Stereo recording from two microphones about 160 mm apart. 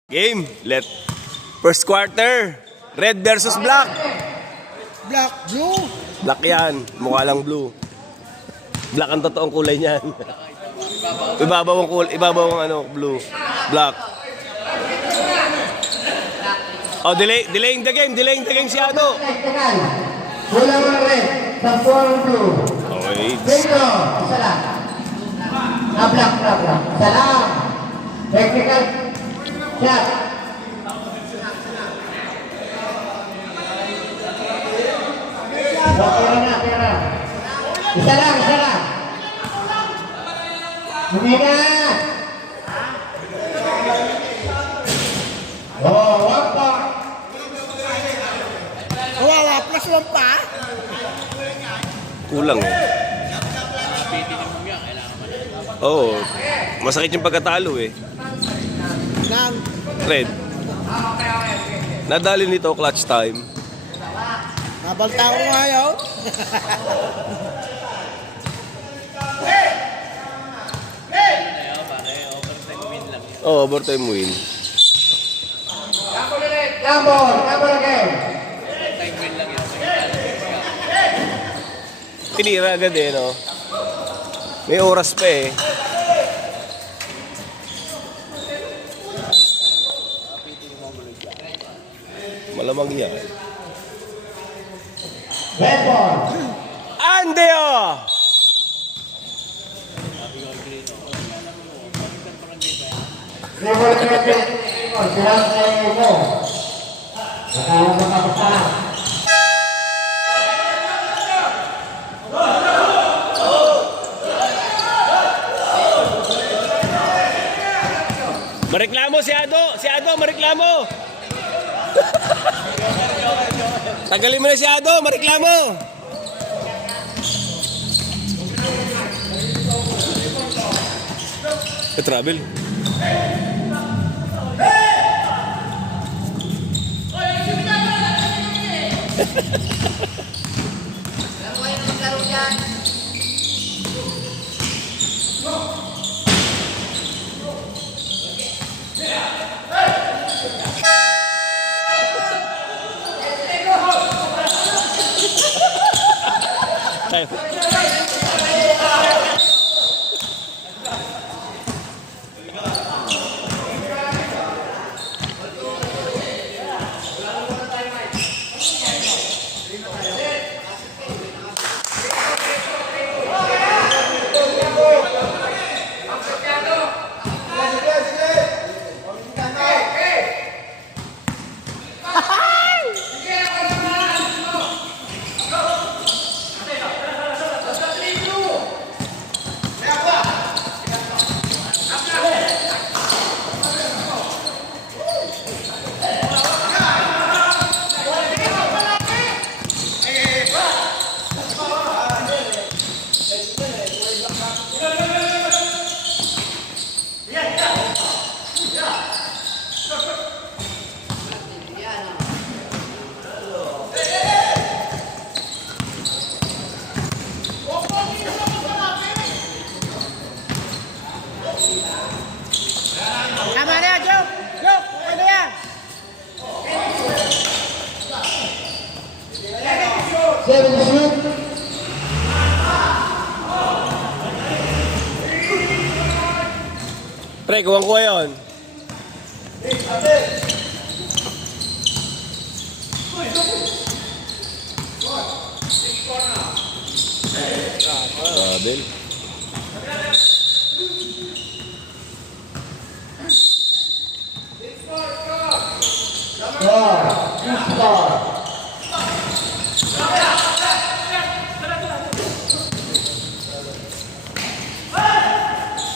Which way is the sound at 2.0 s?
Centre (ahead or behind).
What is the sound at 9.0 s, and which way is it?
A man's voice, 20° left (ahead or behind).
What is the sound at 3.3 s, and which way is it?
Speech, 20° right (ahead or behind).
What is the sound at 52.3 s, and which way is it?
Speech, centre (ahead or behind).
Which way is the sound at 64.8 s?
75° right (ahead or behind).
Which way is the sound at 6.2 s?
20° right (ahead or behind).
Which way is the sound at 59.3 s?
70° right (ahead or behind).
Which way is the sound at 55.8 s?
Centre (ahead or behind).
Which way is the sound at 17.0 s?
10° right (ahead or behind).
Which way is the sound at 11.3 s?
Centre (ahead or behind).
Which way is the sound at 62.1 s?
Centre (ahead or behind).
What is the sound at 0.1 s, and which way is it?
Speech, centre (ahead or behind).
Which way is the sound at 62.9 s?
10° right (ahead or behind).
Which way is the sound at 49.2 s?
90° right.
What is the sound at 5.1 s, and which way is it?
Speech, 75° right (ahead or behind).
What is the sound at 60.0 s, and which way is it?
Speech, centre (ahead or behind).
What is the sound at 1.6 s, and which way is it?
Speech, 20° right (ahead or behind).